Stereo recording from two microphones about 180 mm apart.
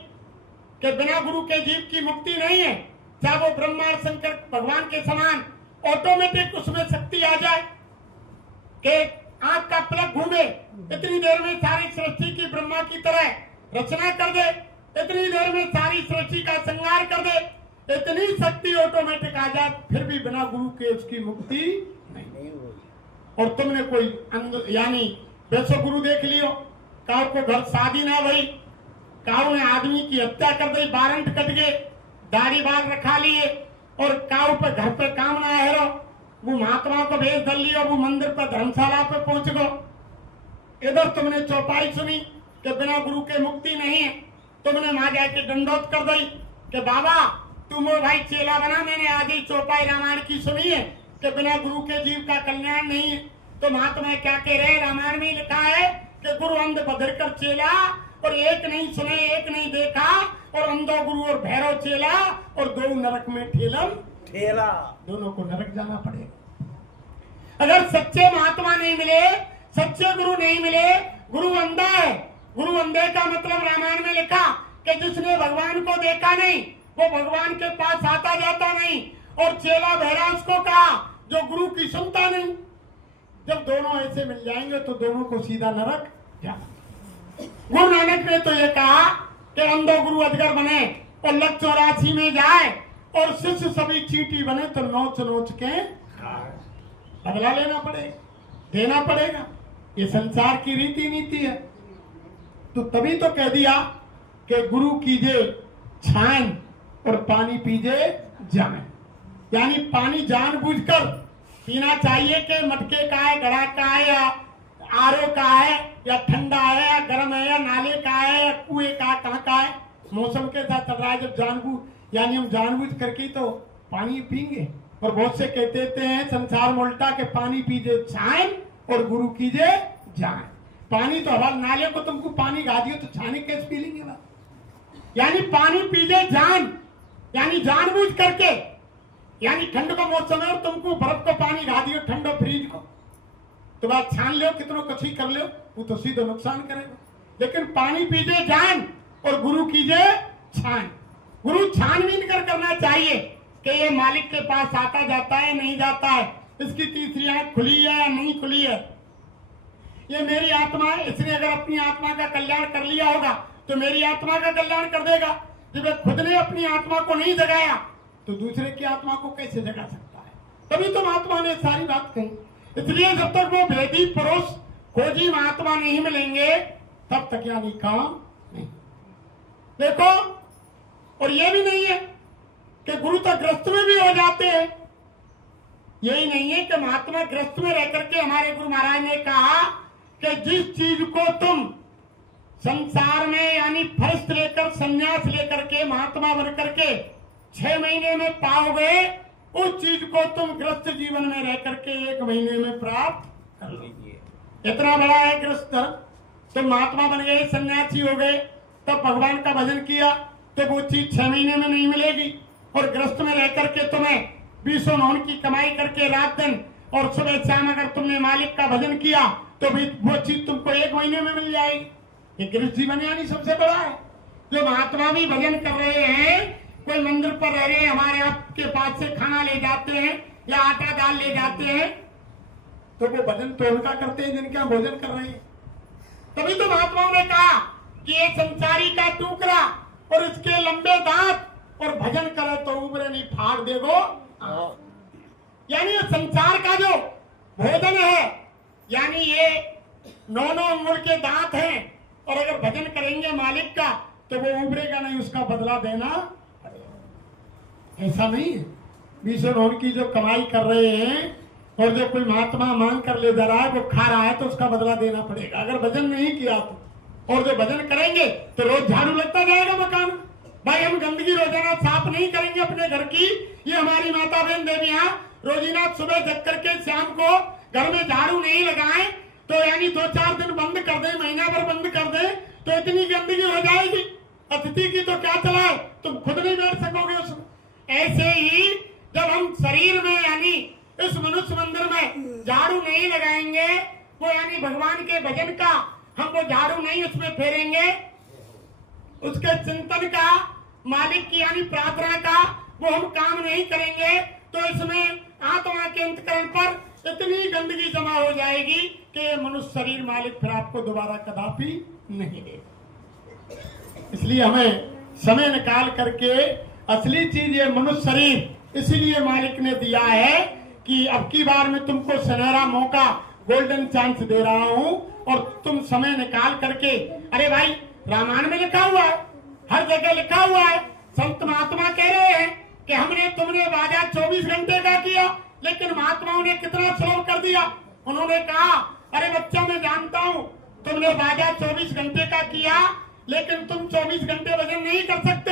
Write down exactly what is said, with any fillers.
कि बिना गुरु के जीव की मुक्ति नहीं है, चाहे वो ब्रह्मा और शंकर भगवान के समान ऑटोमेटिक उसमें शक्ति आ जाए कि आंख का पलक घूमे, इतनी देर में सारी सृष्टि की ब्रह्मा की तरह रचना कर दे, इतनी देर में सारी सृष्टि का संहार कर दे, इतनी शक्ति ऑटोमेटिक आ जाए, फिर भी बिना गुरु के उसकी मुक्ति नहीं होगी। और तुमने कोई यानी वैसे गुरु देख लियो, काउ को घर शादी ना भई, काउ ने आदमी की हत्या कर दी, वारंट कट गए, दाढ़ी बाल रखा लिए, और काउ पे घर पे काम ना हेरो, वो महात्मा को भेज दल लियो, वो मंदिर पर धर्मशाला पे पहुंच गो। इधर तुमने चौपाई सुनी कि बिना गुरु के मुक्ति नहीं है, तुमने वहां जाके दंडोत कर दी कि बाबा तुम भाई चेला बना, मैंने आज ही चौपाई रामायण की सुनी है कि बिना गुरु के जीव का कल्याण नहीं है। तो महात्मा क्या कह रहे, रामायण में लिखा है कि गुरु अंध बदर कर चेला, और एक नहीं सुने एक नहीं देखा, और अंधो गुरु और भैरव चेला, और दो नरक में ठेलम ठेला, दोनों को नरक जाना पड़ेगा। अगर सच्चे महात्मा नहीं मिले, सच्चे गुरु नहीं मिले, गुरु अंधा है। गुरु अंधे का मतलब रामायण में लिखा कि जिसने भगवान को देखा नहीं वो भगवान के पास आता जाता नहीं, और चेला बहरा उसको कहा जो गुरु की सुनता नहीं। जब दोनों ऐसे मिल जाएंगे तो दोनों को सीधा नरक जाना। गुरु नानक ने तो ये कहा कि अंधो गुरु अजगर बने और लग चौरासी में जाए, और शिष्य सभी चींटी बने तो नोच नोच के बदला लेना पड़ेगा, देना पड़ेगा। ये संसार की रीति नीति है। तो तभी तो कह दिया कि गुरु कीजे छान और पानी पीजे जान, यानी पानी जानबूझकर पीना चाहिए कि मटके का है, घड़ा का है, या आरो का है, या ठंडा है, या गर्म है, या नाले का है, या कुएं का, कहाँ का है, मौसम के साथ चल रहा है। जब जानबूझ यानी हम जानबूझ करके तो पानी पीएंगे। और बहुत से कहते हैं संसार में उल्टा के पानी पीजे छान और गुरु कीजे जान। पानी तो हवा नाले को तुमको पानी गा दियो तो छाने कैसे पी लेंगे ना, यानी पानी पीजे जान, यानी जानबूझ करके, यानी ठंड का मौसम है और तुमको बर्फ को पानी गा दियो, ठंडो फ्रीज को, तो बात छान लो कितनों कुछ ही कर लो, वो तो सीधे नुकसान करेगा। लेकिन पानी पीजे जान और गुरु कीजे छान। गुरु छानबीन कर करना चाहिए कि ये मालिक के पास आता जाता है नहीं जाता है, इसकी तीसरी आंख खुली है या नहीं खुली है, ये मेरी आत्मा है, इसने अगर अपनी आत्मा का कल्याण कर लिया होगा तो मेरी आत्मा का कल्याण कर देगा। जब खुद ने अपनी आत्मा को नहीं जगाया तो दूसरे की आत्मा को कैसे जगा सकता है। तभी तो महात्मा ने सारी बात कही। इसलिए जब तक वो वेदी पुरुष खोजी महात्मा नहीं मिलेंगे तब तक यानी काम नहीं। देखो, और ये भी नहीं है कि गुरु तक ग्रस्त में भी हो जाते हैं, यही नहीं है कि महात्मा ग्रस्त में रह करके हमारे गुरु महाराज ने कहा कि जिस चीज को तुम संसार में यानी फर्स्ट लेकर संन्यास लेकर के महात्मा बन करके छह महीने में पाओगे, उस चीज को तुम ग्रस्त जीवन में रह करके एक महीने में प्राप्त कर लीजिए। इतना बड़ा है ग्रस्त, तो महात्मा बन गए, सन्यासी हो गए, तब तो भगवान का भजन किया तो वो चीज छह महीने में नहीं मिलेगी। और ग्रस्त में रह करके तुम्हें बीसों नौन की कमाई करके रात दिन और सुबह शाम अगर तुमने मालिक का भजन किया तो भी वो चीज तुमको एक महीने में मिल जाएगी। ये गृहस्थ जीवन यानी सबसे बड़ा है। जो महात्मा भी भजन कर रहे हैं, कोई मंदिर पर रह रहे हैं, हमारे आपके पास से खाना ले जाते हैं या आटा दाल ले जाते हैं, तो वो भजन तो उनका करते हैं जिनके भोजन कर रहे हैं। तभी तो महात्माओं ने कहा कि ये संसारी का टुकड़ा और इसके लंबे दांत और भजन करे तो उबरे नहीं फाड़ देगो। यानी संसार का जो भोजन है, यानी ये नौ नौ अंगुल के दांत हैं, और अगर भजन करेंगे मालिक का तो वो उबरेगा नहीं, उसका बदला देना ऐसा नहीं है। बीसों नौन की जो कमाई कर रहे हैं और जो कोई महात्मा मांग कर ले जा रहा है, वो खा रहा है, तो उसका बदला देना पड़ेगा अगर भजन नहीं किया तो। और जो भजन करेंगे तो रोज झाड़ू लगता जाएगा मकान। भाई हम गंदगी रोजाना साफ नहीं करेंगे अपने घर की, ये हमारी माता बहन देवियां रोजीना सुबह जग करके शाम को घर में झाड़ू नहीं लगाएं तो यानी दो चार दिन बंद कर दे, महीना भर बंद कर दे, तो इतनी गंदगी हो जाएगी। अतिथि की तो क्या चलाए, तुम खुद नहीं बैठ सकोगे उसमें। ऐसे ही जब हम शरीर में यानी इस मनुष्य मंदिर में झाड़ू नहीं लगाएंगे, वो यानी भगवान के भजन का हम वो झाड़ू नहीं उसमें फेरेंगे, उसके चिंतन का, मालिक की यानी प्रार्थना का वो हम काम नहीं करेंगे, तो इसमें आत्मा के अंतकरण पर इतनी गंदगी जमा हो जाएगी कि मनुष्य शरीर मालिक फिर आपको दोबारा कदापि नहीं देगा। इसलिए हमें समय निकाल करके असली चीज ये मनुष्य शरीर इसीलिए मालिक ने दिया है कि अब की बार में तुमको सुनहरा मौका, गोल्डन चांस दे रहा हूं और तुम समय निकाल करके, अरे भाई रामायण में लिखा हुआ है, हर जगह लिखा हुआ है, संत महात्मा कह रहे हैं कि हमने तुमने वादा चौबीस घंटे का किया, लेकिन महात्माओं ने कितना सुलभ कर दिया। उन्होंने कहा अरे बच्चा मैं जानता हूँ तुमने वादा चौबीस घंटे का किया, लेकिन तुम चौबीस घंटे भजन नहीं कर सकते।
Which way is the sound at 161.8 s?
55° right (ahead or behind).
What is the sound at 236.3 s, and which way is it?
Speech, 60° right (ahead or behind).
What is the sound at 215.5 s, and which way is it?
A man's voice, 55° right (ahead or behind).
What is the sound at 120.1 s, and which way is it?
Speech, 55° right (ahead or behind).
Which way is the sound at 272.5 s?
50° right (ahead or behind).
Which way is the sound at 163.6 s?
55° right (ahead or behind).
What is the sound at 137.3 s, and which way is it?
A woman's voice, 55° right (ahead or behind).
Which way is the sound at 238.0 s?
45° right (ahead or behind).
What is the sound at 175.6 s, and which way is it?
A woman's voice, 55° right (ahead or behind).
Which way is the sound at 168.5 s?
55° right (ahead or behind).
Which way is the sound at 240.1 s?
10° right (ahead or behind).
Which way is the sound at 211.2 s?
55° right (ahead or behind).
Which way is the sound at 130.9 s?
55° right (ahead or behind).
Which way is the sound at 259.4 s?
55° right (ahead or behind).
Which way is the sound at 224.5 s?
65° right (ahead or behind).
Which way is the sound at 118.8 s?
55° right (ahead or behind).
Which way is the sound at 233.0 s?
60° right (ahead or behind).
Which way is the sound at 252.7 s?
45° right (ahead or behind).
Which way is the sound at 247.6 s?
65° left (ahead or behind).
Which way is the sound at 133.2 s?
55° right (ahead or behind).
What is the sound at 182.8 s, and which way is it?
A man's voice, 50° right (ahead or behind).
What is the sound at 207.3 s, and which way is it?
A man's voice, 55° right (ahead or behind).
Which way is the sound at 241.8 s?
10° left (ahead or behind).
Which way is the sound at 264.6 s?
55° right (ahead or behind).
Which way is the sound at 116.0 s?
55° right (ahead or behind).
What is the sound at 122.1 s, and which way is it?
Speech, 55° right (ahead or behind).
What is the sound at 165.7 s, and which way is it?
A man's voice, 55° right (ahead or behind).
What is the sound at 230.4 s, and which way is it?
Speech, 60° right (ahead or behind).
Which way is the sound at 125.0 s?
55° right (ahead or behind).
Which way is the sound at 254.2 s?
55° right (ahead or behind).